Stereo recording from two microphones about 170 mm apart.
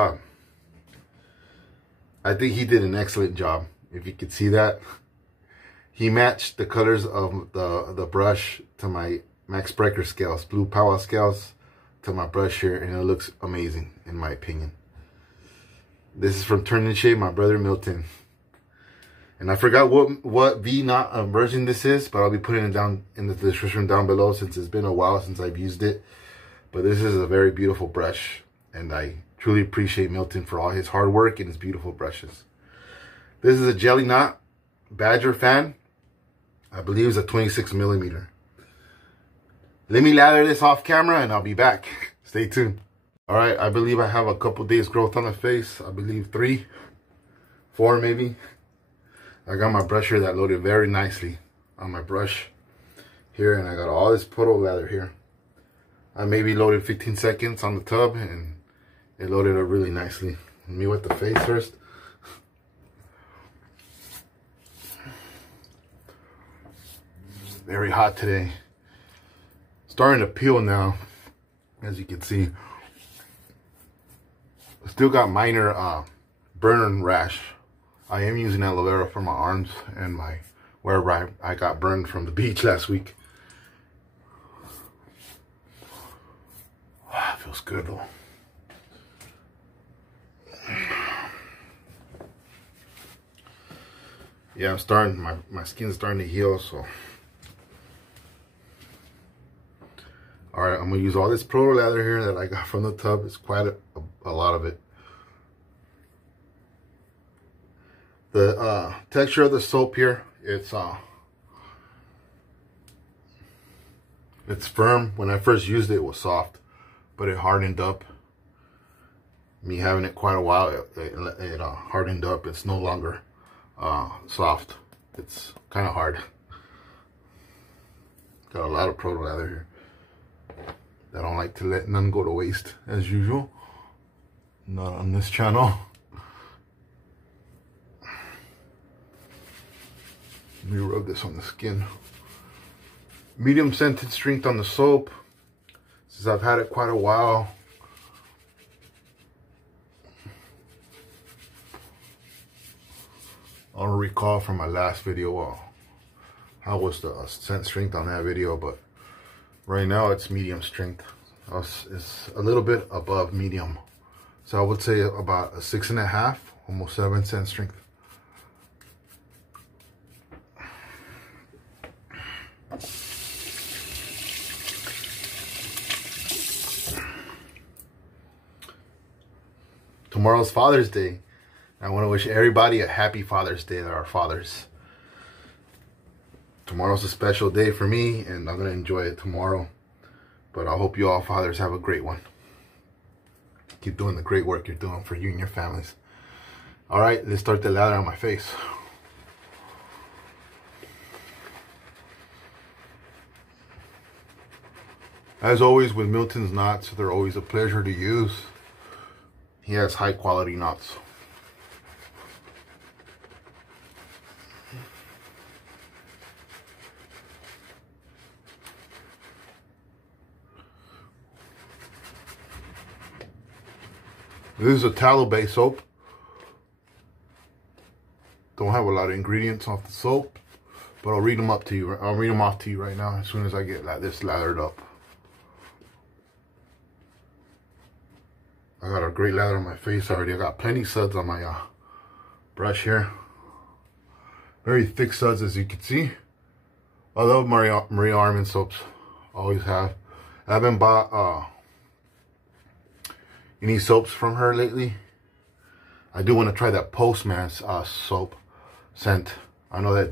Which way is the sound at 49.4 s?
10° left (ahead or behind).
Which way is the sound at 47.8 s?
20° left (ahead or behind).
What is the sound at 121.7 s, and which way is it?
Speech, 5° left (ahead or behind).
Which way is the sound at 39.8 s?
10° left (ahead or behind).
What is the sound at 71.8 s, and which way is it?
Speech, 10° left (ahead or behind).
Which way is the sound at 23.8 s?
5° left (ahead or behind).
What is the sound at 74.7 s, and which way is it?
Speech, 10° right (ahead or behind).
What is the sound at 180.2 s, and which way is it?
Speech, centre (ahead or behind).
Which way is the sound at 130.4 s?
25° left (ahead or behind).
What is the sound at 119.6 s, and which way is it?
Speech, 10° right (ahead or behind).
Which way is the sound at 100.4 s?
10° left (ahead or behind).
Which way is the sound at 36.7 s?
10° left (ahead or behind).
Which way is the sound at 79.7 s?
10° left (ahead or behind).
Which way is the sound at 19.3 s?
10° left (ahead or behind).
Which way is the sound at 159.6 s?
Centre (ahead or behind).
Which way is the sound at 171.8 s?
10° left (ahead or behind).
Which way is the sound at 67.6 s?
Centre (ahead or behind).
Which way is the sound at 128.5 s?
5° left (ahead or behind).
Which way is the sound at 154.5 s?
25° right (ahead or behind).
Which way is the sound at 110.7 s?
5° left (ahead or behind).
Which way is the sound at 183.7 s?
5° right (ahead or behind).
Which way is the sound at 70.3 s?
20° right (ahead or behind).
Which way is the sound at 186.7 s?
5° left (ahead or behind).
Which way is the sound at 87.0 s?
10° left (ahead or behind).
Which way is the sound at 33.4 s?
10° left (ahead or behind).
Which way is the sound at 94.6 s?
Centre (ahead or behind).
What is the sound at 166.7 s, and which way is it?
Speech, 25° right (ahead or behind).